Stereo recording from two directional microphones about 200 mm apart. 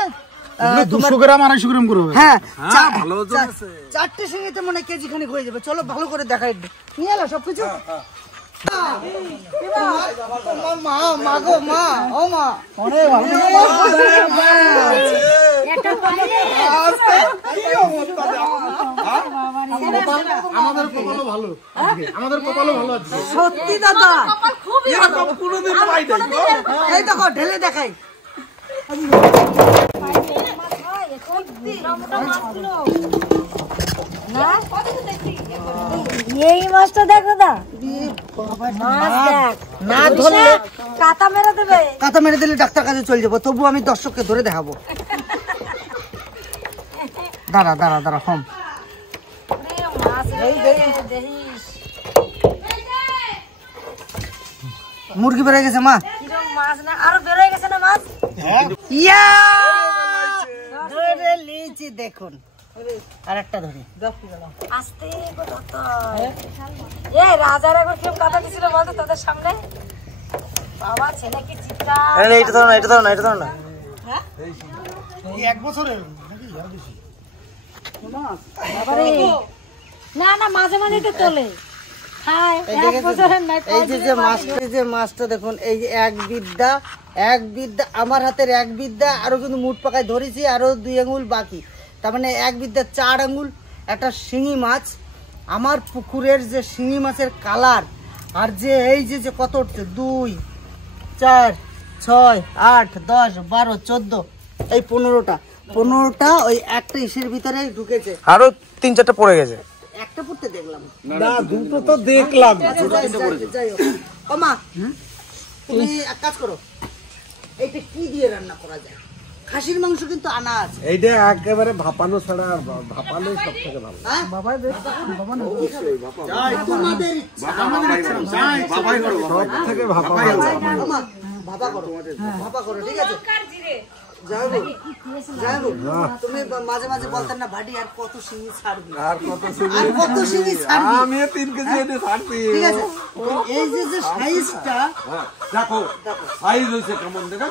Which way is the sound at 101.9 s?
25° left (ahead or behind).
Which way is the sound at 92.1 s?
5° right (ahead or behind).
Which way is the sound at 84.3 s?
Centre (ahead or behind).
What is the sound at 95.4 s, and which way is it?
Speech, 5° right (ahead or behind).